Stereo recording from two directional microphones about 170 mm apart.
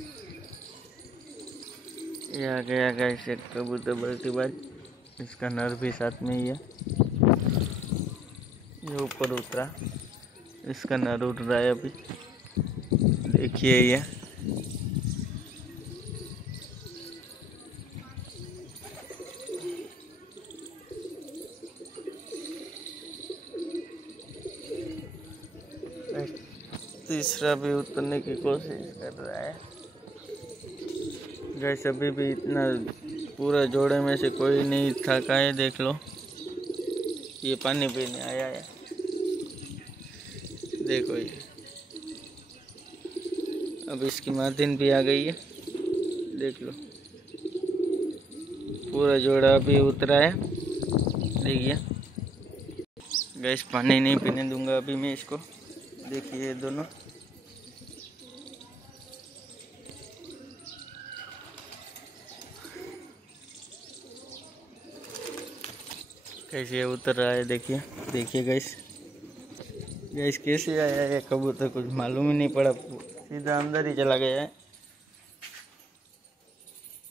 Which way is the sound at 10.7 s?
Centre (ahead or behind).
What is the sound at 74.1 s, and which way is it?
Speech, 5° left (ahead or behind).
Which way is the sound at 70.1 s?
15° left (ahead or behind).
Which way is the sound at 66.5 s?
5° left (ahead or behind).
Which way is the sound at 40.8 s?
5° left (ahead or behind).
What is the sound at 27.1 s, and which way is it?
Speech, 5° left (ahead or behind).